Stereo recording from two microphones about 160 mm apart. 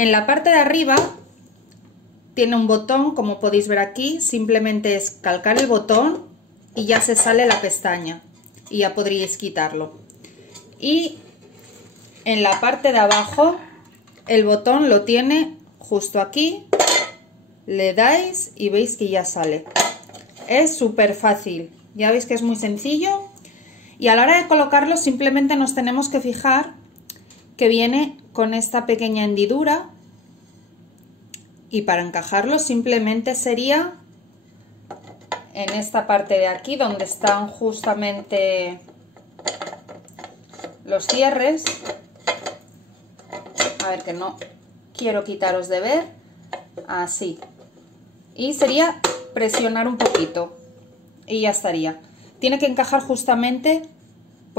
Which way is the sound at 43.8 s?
25° left (ahead or behind).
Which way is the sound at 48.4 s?
30° left (ahead or behind).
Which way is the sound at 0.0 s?
55° left (ahead or behind).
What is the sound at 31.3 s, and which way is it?
A woman's voice, 45° left (ahead or behind).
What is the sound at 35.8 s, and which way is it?
A woman's voice, 35° left (ahead or behind).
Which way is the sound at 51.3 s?
35° left (ahead or behind).